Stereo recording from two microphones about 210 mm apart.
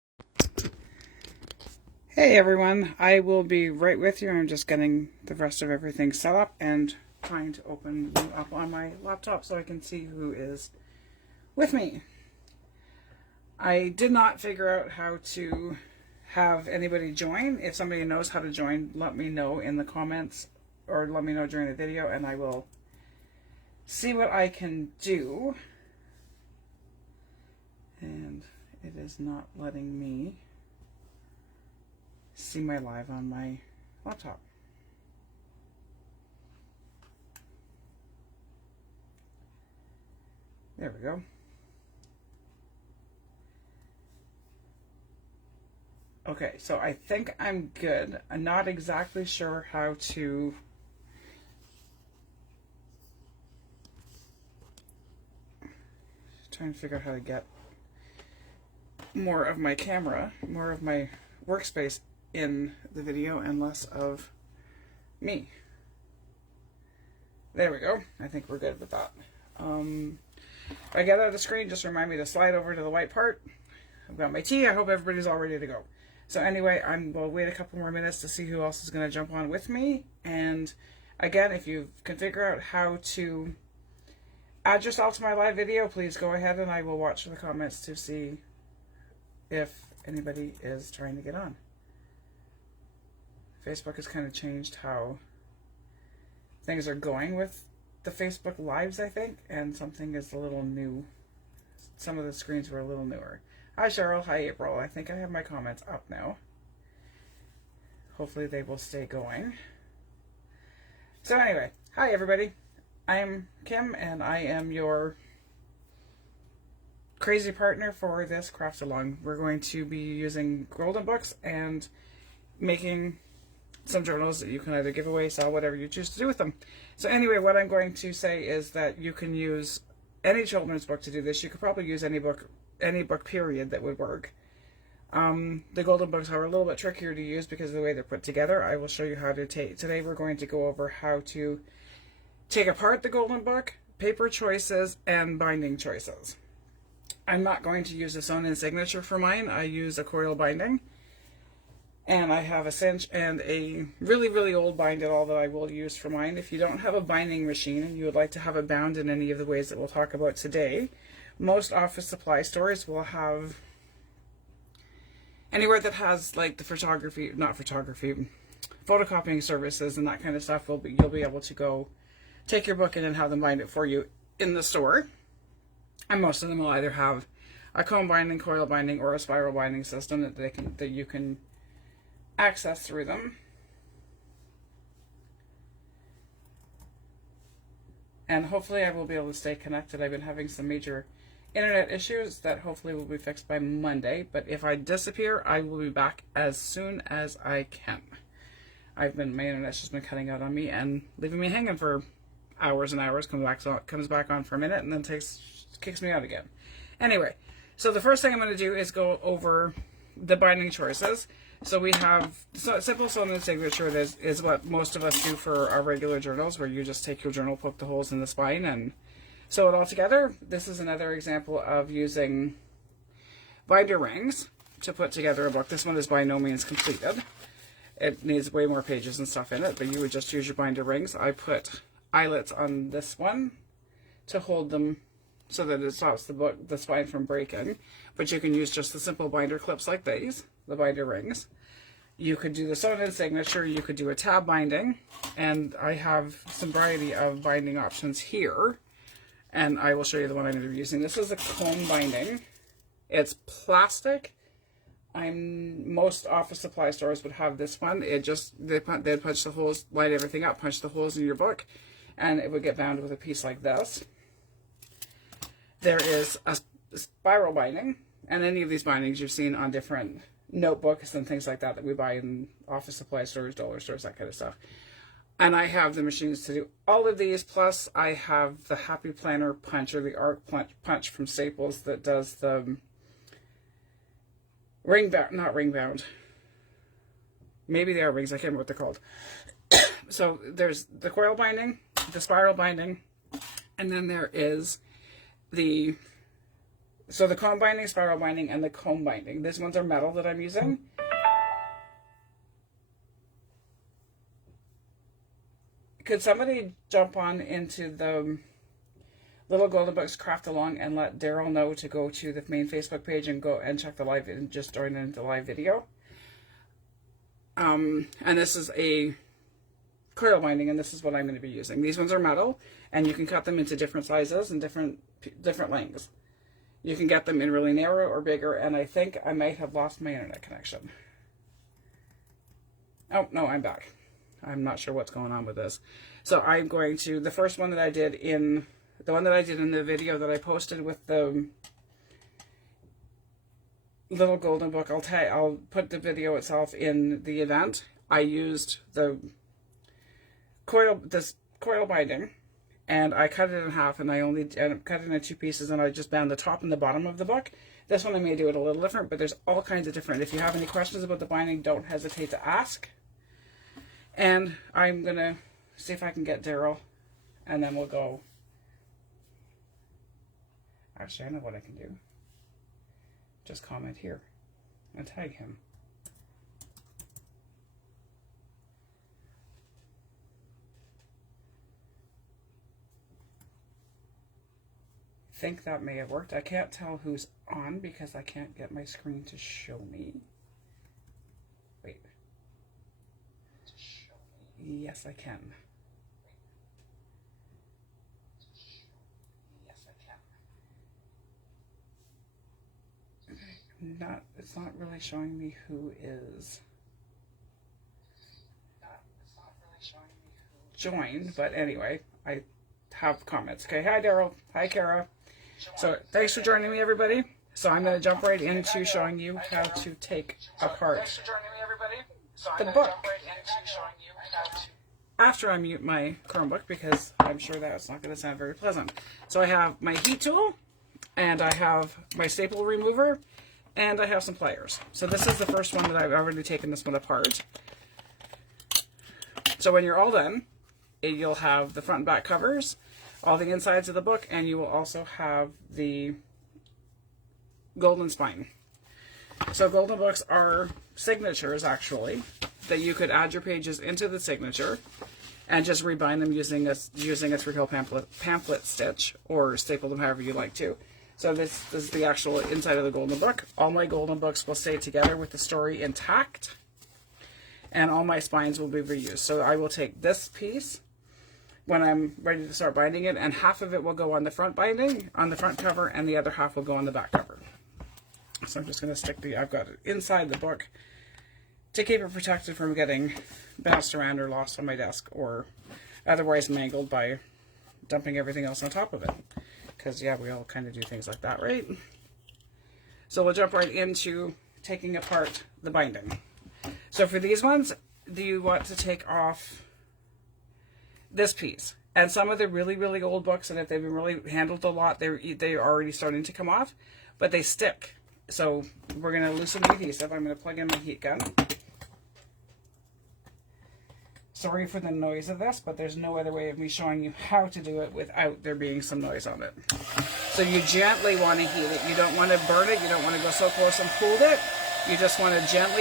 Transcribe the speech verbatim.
Hey everyone, I will be right with you. I'm just getting the rest of everything set up and trying to open them up on my laptop so I can see who is with me. I did not figure out how to have anybody join. If somebody knows how to join, let me know in the comments or let me know during the video and I will see what I can do. And it is not letting me see my live on my laptop. There we go. Okay, so I think I'm good. I'm not exactly sure how to trying to figure out how to get more of my camera, more of my workspace in the video and less of me. There we go. I think we're good with that. Um, if I get out of the screen, just remind me to slide over to the white part. I've got my tea. I hope everybody's all ready to go. So anyway, I'm, we'll wait a couple more minutes to see who else is going to jump on with me. And again, if you can figure out how to add yourself to my live video, please go ahead and I will watch the comments to see if anybody is trying to get on. Facebook has kind of changed how things are going with the Facebook Lives, I think, and something is a little new. Some of the screens were a little newer. Hi Cheryl, hi April. I think I have my comments up now. Hopefully they will stay going. So anyway, hi everybody. I'm Kim and I am your crazy partner for this craft along. We're going to be using golden books and making some journals that you can either give away, sell, whatever you choose to do with them. So anyway, what I'm going to say is that you can use any children's book to do this. You could probably use any book, any book period that would work. Um, the golden books are a little bit trickier to use because of the way they're put together. I will show you how to take, today we're going to go over how to take apart the golden book, paper choices, and binding choices. I'm not going to use a sewn-in signature for mine. I use a coil binding. And I have a cinch and a really, really old bind all that I will use for mine. If you don't have a binding machine and you would like to have it bound in any of the ways that we'll talk about today, most office supply stores will have, anywhere that has like the photography, not photography, photocopying services and that kind of stuff, will be, you'll be able to go take your book in and have them bind it for you in the store. And most of them will either have a comb binding, coil binding, or a spiral binding system that they can that you can access through them. And hopefully I will be able to stay connected. I've been having some major internet issues that hopefully will be fixed by Monday, but if I disappear, I will be back as soon as I can. I've been, my internet's just been cutting out on me and leaving me hanging for hours and hours, comes back, so comes back on for a minute and then takes kicks me out again. Anyway, so the first thing I'm going to do is go over the binding choices. So we have so simple sewn-in signature. That is what most of us do for our regular journals, where you just take your journal, poke the holes in the spine, and sew it all together. This is another example of using binder rings to put together a book. This one is by no means completed. It needs way more pages and stuff in it, but you would just use your binder rings. I put eyelets on this one to hold them so that it stops the book, the spine from breaking. But you can use just the simple binder clips like these, the binder rings. You could do the sewn-in signature, you could do a tab binding, and I have some variety of binding options here, and I will show you the one I'm going to be using. This is a comb binding. It's plastic. I'm most office supply stores would have this one. It just they they'd punch the holes, light everything up, punch the holes in your book, and it would get bound with a piece like this. There is a spiral binding, and any of these bindings you've seen on different notebooks and things like that that we buy in office supply stores, dollar stores, that kind of stuff. And I have the machines to do all of these, plus I have the Happy Planner punch, or the Arc punch from Staples, that does the ring bound, not ring bound. Maybe they are rings, I can't remember what they're called. So there's the coil binding, the spiral binding, and then there is the, so the comb binding, spiral binding, and the comb binding. These ones are metal that I'm using. Could somebody jump on into the Little Golden Books Craft Along and let Daryl know to go to the main Facebook page and go and check the live and just join into the live video. Um, and this is a coil binding, and this is what I'm going to be using. These ones are metal, and you can cut them into different sizes and different different lengths. You can get them in really narrow or bigger, and I think I might have lost my internet connection. Oh, no, I'm back. I'm not sure what's going on with this. So I'm going to, the first one that I did in, the one that I did in the video that I posted with the Little Golden Book, I'll tell, I'll put the video itself in the event. I used the coil, this coil binding, and I cut it in half, and I only and cut it in two pieces, and I just bound the top and the bottom of the book. This one I may do it a little different, but there's all kinds of different. If you have any questions about the binding, don't hesitate to ask. And I'm going to see if I can get Daryl, and then we'll go. Actually, I know what I can do. Just comment here and tag him. I think that may have worked. I can't tell who's on because I can't get my screen to show me. Wait. Yes, I can. Yes, I can. Not, it's not really showing me who is not, it's not really showing me who joined, but anyway, I have comments. Okay, hi Daryl, hi Kara. So thanks for joining me, everybody. So I'm going to jump right into showing you how to take apart the book. After I mute my Chromebook, because I'm sure that's not going to sound very pleasant. So I have my heat tool, and I have my staple remover, and I have some pliers. So this is the first one that I've already taken this one apart. So when you're all done, you'll have the front and back covers, all the insides of the book, and you will also have the golden spine. So golden books are signatures, actually, that you could add your pages into the signature and just rebind them using a, using a three-hole pamphlet, pamphlet stitch, or staple them however you like to. So this, this is the actual inside of the golden book. All my golden books will stay together with the story intact, and all my spines will be reused. So I will take this piece when I'm ready to start binding it, and half of it will go on the front binding, on the front cover, and the other half will go on the back cover. So I'm just going to stick the, I've got it inside the book to keep it protected from getting bounced around or lost on my desk, or otherwise mangled by dumping everything else on top of it. Because, yeah, we all kind of do things like that, right? So we'll jump right into taking apart the binding. So for these ones, do you want to take off this piece? And some of the really, really old books, and if they've been really handled a lot, they're, they're already starting to come off, but they stick. So we're going to loosen the adhesive. I'm going to plug in my heat gun. Sorry for the noise of this, but there's no other way of me showing you how to do it without there being some noise on it. So you gently want to heat it. You don't want to burn it. You don't want to go so close and hold it. You just want to gently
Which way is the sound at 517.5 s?
45° right (ahead or behind).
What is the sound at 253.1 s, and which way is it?
Speech, 55° right (ahead or behind).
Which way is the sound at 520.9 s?
55° right (ahead or behind).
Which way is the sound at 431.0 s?
50° right (ahead or behind).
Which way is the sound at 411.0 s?
50° right (ahead or behind).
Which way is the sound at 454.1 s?
55° right (ahead or behind).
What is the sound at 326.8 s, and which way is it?
Speech, 60° right (ahead or behind).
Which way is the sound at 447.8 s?
55° right (ahead or behind).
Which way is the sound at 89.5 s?
50° right (ahead or behind).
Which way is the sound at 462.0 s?
55° right (ahead or behind).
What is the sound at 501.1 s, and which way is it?
Speech, 50° right (ahead or behind).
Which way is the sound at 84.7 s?
55° right (ahead or behind).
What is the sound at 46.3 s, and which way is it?
Speech, 50° right (ahead or behind).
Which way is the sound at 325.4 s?
50° right (ahead or behind).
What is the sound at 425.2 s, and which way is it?
Speech, 55° right (ahead or behind).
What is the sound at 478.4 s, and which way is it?
Speech, 45° right (ahead or behind).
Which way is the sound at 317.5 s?
60° right (ahead or behind).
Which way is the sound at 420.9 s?
20° right (ahead or behind).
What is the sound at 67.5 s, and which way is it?
Speech, 50° right (ahead or behind).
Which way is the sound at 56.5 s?
50° right (ahead or behind).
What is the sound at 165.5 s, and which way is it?
Speech, 60° right (ahead or behind).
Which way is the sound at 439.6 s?
50° right (ahead or behind).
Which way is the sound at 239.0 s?
55° right (ahead or behind).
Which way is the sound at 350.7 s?
45° right (ahead or behind).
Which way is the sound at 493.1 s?
50° right (ahead or behind).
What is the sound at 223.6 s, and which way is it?
Speech, 55° right (ahead or behind).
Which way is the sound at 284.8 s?
50° right (ahead or behind).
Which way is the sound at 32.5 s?
50° right (ahead or behind).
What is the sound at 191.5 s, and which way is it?
Speech, 50° right (ahead or behind).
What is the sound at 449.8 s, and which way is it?
Speech, 55° right (ahead or behind).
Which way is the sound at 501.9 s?
50° right (ahead or behind).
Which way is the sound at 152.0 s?
50° right (ahead or behind).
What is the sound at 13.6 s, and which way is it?
Speech, 55° right (ahead or behind).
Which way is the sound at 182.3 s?
55° right (ahead or behind).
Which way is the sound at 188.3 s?
50° right (ahead or behind).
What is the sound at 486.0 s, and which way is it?
Speech, 50° right (ahead or behind).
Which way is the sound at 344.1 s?
50° right (ahead or behind).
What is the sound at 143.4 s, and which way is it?
Speech, 50° right (ahead or behind).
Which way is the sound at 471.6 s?
50° right (ahead or behind).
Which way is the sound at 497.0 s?
50° right (ahead or behind).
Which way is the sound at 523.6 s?
35° right (ahead or behind).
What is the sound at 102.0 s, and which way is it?
Speech, 50° right (ahead or behind).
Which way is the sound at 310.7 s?
50° right (ahead or behind).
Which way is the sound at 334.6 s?
55° right (ahead or behind).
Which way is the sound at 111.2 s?
50° right (ahead or behind).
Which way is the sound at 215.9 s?
60° right (ahead or behind).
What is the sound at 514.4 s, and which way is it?
Speech, 40° right (ahead or behind).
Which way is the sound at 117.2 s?
50° right (ahead or behind).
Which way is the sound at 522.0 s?
40° right (ahead or behind).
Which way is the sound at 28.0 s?
45° right (ahead or behind).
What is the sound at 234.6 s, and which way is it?
Speech, 50° right (ahead or behind).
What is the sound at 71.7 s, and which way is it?
Speech, 50° right (ahead or behind).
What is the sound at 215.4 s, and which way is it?
Dishes, 40° right (ahead or behind).